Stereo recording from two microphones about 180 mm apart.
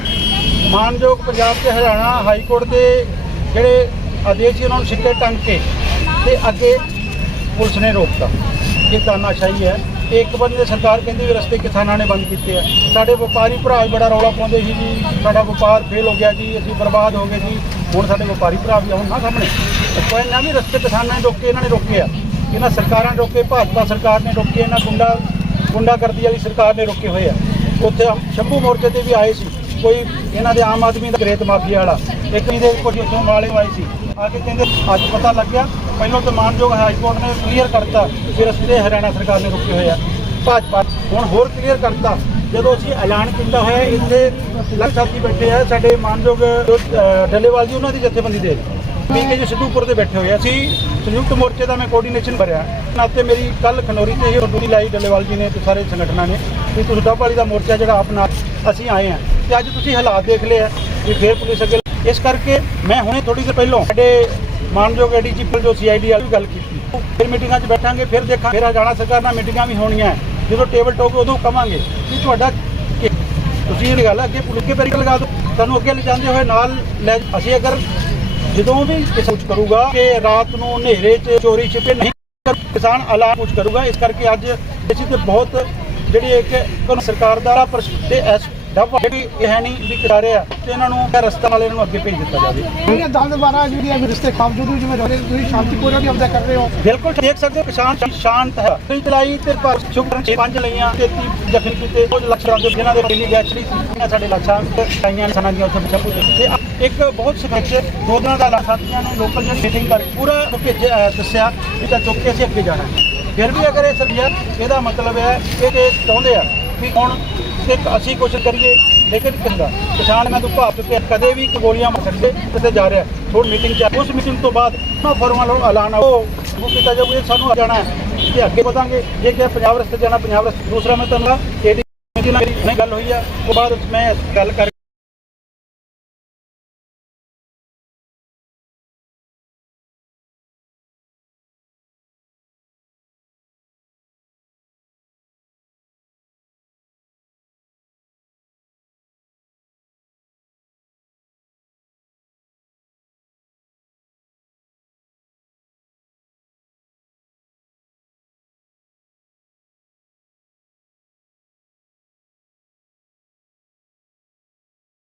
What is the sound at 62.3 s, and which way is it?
Speech, centre (ahead or behind).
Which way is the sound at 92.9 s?
25° left (ahead or behind).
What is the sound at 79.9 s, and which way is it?
Speech, 30° right (ahead or behind).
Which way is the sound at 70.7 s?
30° right (ahead or behind).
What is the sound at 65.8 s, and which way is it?
Speech, 35° right (ahead or behind).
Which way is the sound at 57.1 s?
25° right (ahead or behind).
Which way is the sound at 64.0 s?
35° right (ahead or behind).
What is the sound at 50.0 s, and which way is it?
Speech, 30° right (ahead or behind).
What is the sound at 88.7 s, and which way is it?
Speech, 30° right (ahead or behind).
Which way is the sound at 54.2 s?
30° right (ahead or behind).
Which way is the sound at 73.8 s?
35° right (ahead or behind).